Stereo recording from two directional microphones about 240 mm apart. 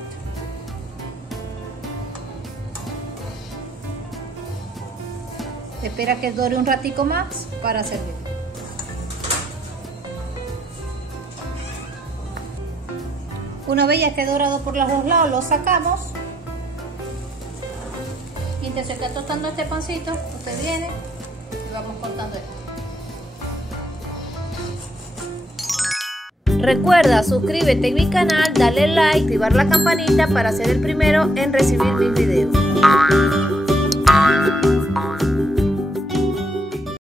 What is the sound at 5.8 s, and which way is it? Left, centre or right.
A woman's voice, right.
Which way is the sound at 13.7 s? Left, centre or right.
Right.